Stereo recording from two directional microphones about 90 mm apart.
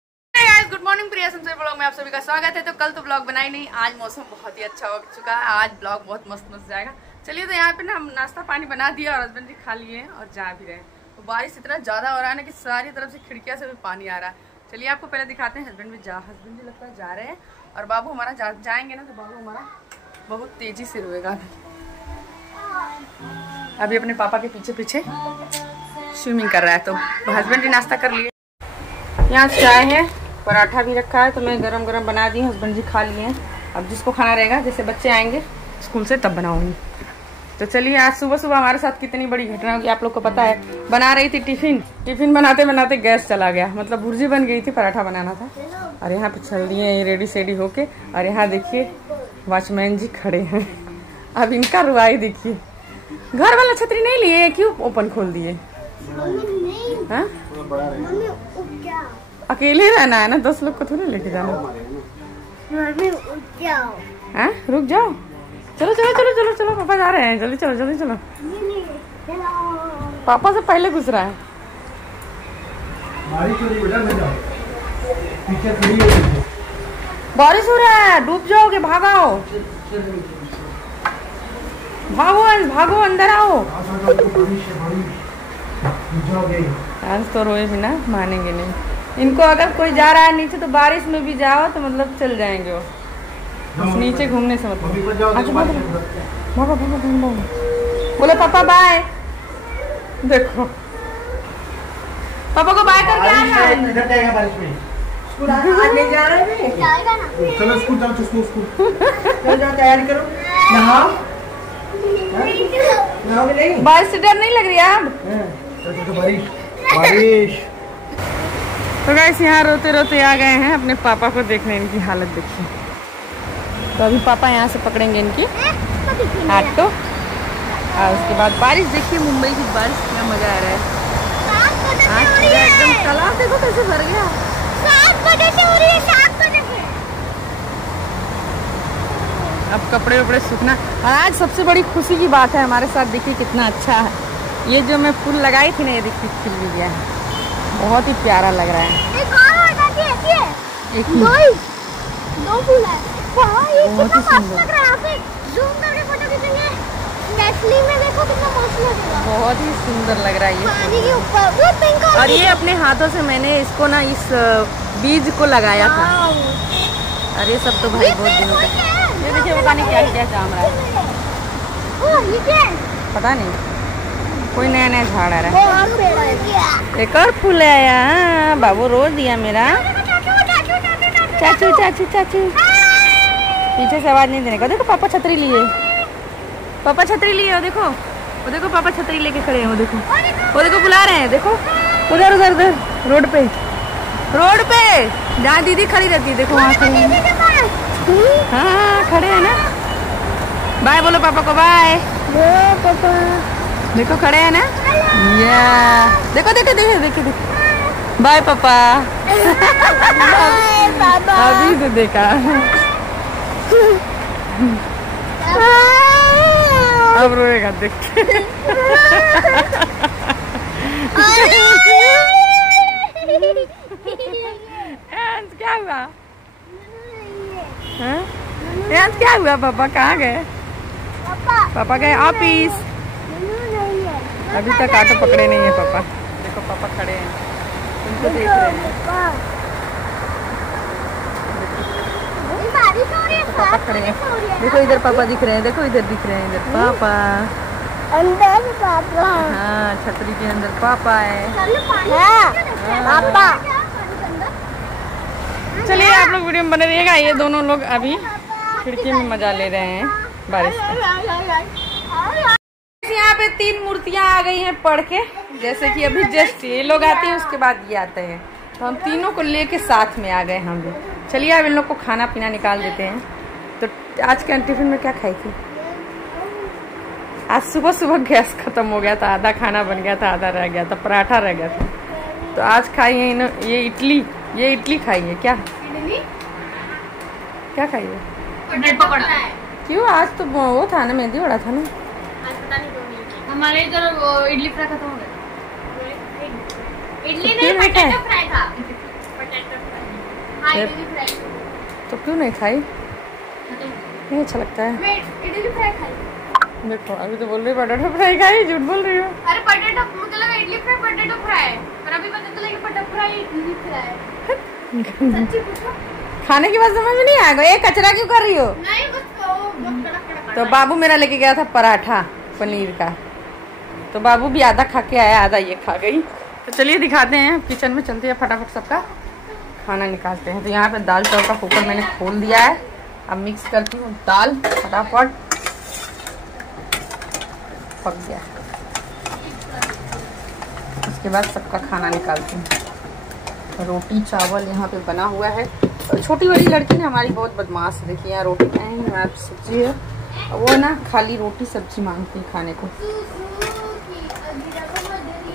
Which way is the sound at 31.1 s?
15° right (ahead or behind).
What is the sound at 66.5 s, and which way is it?
Speech, 30° left (ahead or behind).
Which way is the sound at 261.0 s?
20° left (ahead or behind).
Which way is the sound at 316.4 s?
25° left (ahead or behind).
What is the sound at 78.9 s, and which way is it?
A woman's voice, 35° left (ahead or behind).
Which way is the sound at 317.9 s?
45° left (ahead or behind).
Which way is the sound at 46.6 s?
40° right (ahead or behind).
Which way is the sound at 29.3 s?
Centre (ahead or behind).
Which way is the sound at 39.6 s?
Centre (ahead or behind).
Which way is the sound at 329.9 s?
25° left (ahead or behind).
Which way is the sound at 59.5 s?
35° right (ahead or behind).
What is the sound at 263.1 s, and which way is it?
A woman's voice, centre (ahead or behind).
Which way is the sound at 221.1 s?
50° right (ahead or behind).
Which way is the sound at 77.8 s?
15° left (ahead or behind).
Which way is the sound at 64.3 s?
30° left (ahead or behind).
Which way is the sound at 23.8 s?
20° left (ahead or behind).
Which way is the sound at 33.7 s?
5° left (ahead or behind).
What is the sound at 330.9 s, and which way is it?
A woman's voice, 10° left (ahead or behind).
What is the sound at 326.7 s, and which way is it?
A woman's voice, 20° left (ahead or behind).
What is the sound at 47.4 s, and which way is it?
A woman's voice, 25° right (ahead or behind).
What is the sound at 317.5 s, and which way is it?
A woman's voice, 35° left (ahead or behind).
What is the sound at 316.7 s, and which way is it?
A woman's voice, 40° left (ahead or behind).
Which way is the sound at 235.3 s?
25° left (ahead or behind).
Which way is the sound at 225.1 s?
15° left (ahead or behind).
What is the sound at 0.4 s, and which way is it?
A woman's voice, 5° left (ahead or behind).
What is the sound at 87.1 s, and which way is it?
A woman's voice, 15° left (ahead or behind).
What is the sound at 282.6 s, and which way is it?
A woman's voice, 15° left (ahead or behind).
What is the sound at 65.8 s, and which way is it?
A woman's voice, 5° left (ahead or behind).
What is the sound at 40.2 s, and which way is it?
A woman's voice, 15° right (ahead or behind).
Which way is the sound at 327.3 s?
40° left (ahead or behind).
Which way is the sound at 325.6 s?
5° right (ahead or behind).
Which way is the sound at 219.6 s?
15° left (ahead or behind).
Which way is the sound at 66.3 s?
20° left (ahead or behind).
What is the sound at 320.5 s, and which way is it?
A woman's voice, 25° left (ahead or behind).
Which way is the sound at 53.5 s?
25° right (ahead or behind).